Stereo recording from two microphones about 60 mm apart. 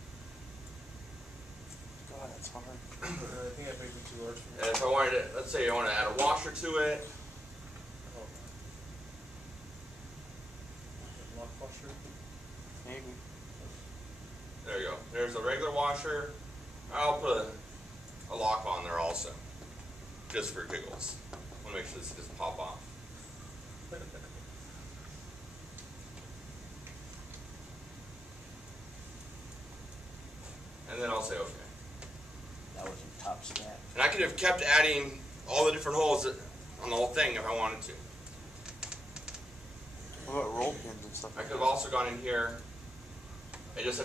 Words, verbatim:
God, that's hard. uh, I think that may be too large for me. And if I wanted to, let's say I want to add a washer to it. Oh. Lock washer? Maybe. There you go. There's a regular washer. I'll put a, a lock on there also, just for giggles. I want to make sure this doesn't pop off. And then I'll say okay. That was a top step. And I could have kept adding all the different holes on the whole thing if I wanted to. What about roll pins and stuff? I could have also gone in here and just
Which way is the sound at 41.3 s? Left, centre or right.
Centre.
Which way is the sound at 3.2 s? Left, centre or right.
Right.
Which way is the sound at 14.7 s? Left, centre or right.
Centre.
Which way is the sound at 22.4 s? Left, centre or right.
Centre.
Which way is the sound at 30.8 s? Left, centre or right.
Centre.